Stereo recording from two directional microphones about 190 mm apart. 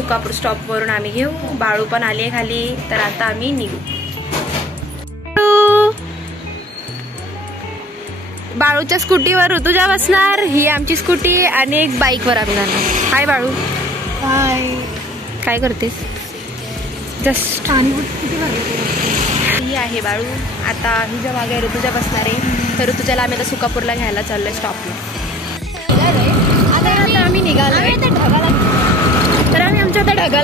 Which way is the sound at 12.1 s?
20° right (ahead or behind).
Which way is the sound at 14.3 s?
15° right (ahead or behind).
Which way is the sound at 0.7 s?
Centre (ahead or behind).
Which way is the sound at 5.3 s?
10° right (ahead or behind).